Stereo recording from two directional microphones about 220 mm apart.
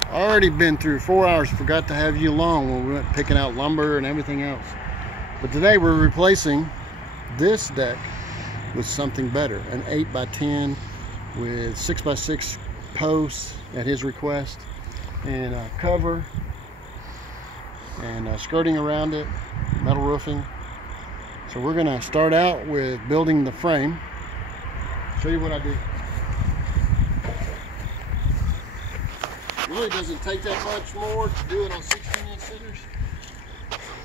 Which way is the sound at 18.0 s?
25° right (ahead or behind).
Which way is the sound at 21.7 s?
20° right (ahead or behind).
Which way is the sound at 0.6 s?
15° right (ahead or behind).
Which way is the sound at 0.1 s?
5° right (ahead or behind).